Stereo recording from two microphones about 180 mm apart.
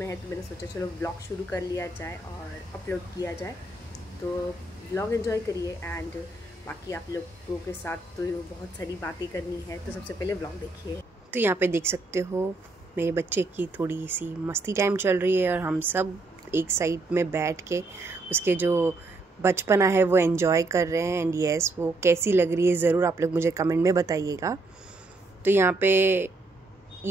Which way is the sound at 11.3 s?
10° right (ahead or behind).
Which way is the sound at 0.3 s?
20° left (ahead or behind).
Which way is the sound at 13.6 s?
10° right (ahead or behind).